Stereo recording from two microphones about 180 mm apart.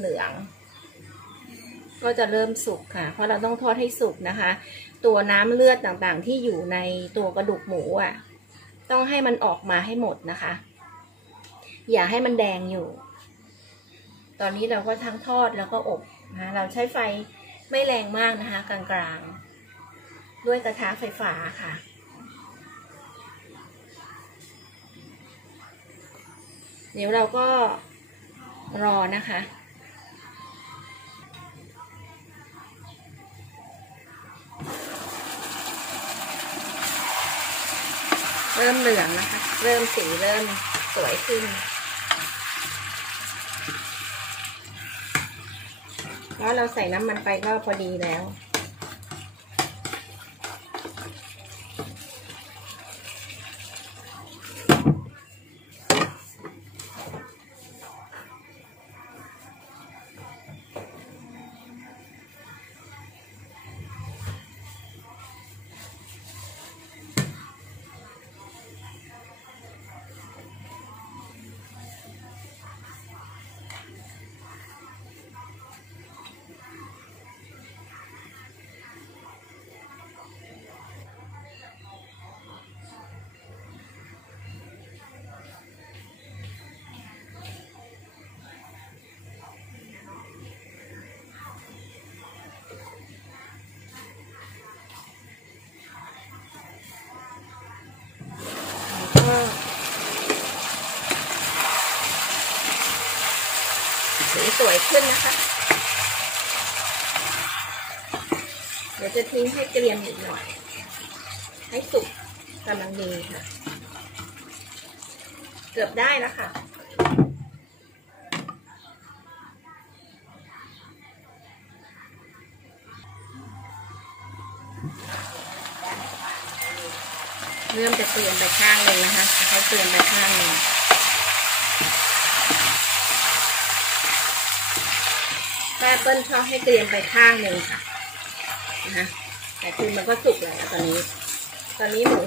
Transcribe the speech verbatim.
เหลืองก็จะเริ่มสุกค่ะเพราะเราต้องทอดให้สุกนะคะตัวน้ำเลือดต่างๆที่อยู่ในตัวกระดูกหมูอ่ะต้องให้มันออกมาให้หมดนะคะอย่าให้มันแดงอยู่ตอนนี้เราก็ทั้งทอดแล้วก็อบนะเราใช้ไฟไม่แรงมากนะคะกลางๆด้วยกระทะไฟฟ้าค่ะเดี๋ยวเราก็รอนะคะเริ่มเหลืองนะคะเริ่มสีเริ่มสวยขึ้นแล้วเราใส่น้ำมันไปก็พอดีแล้วสีสวยขึ้นนะคะเดี๋ยวจะทิ้งให้เกรียมอีกหน่อยให้สุกกำลังดีค่ะเกือบได้แล้วค่ะเริ่มจะเปลี่ยนไปข้างหนึ่งนะคะเขาเปลี่ยนไปข้างหนึ่งแม่เปิ้ลชอบให้เตรียมไปข้างหนึ่งค่ะนะคะแต่คือมันก็สุกแล้วตอนนี้ตอนนี้หมู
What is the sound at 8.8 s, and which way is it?
A woman's voice, 50° right (ahead or behind).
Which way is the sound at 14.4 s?
55° right (ahead or behind).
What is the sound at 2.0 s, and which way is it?
A woman's voice, 50° right (ahead or behind).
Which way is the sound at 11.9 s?
45° right (ahead or behind).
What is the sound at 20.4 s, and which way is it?
A woman's voice, 45° right (ahead or behind).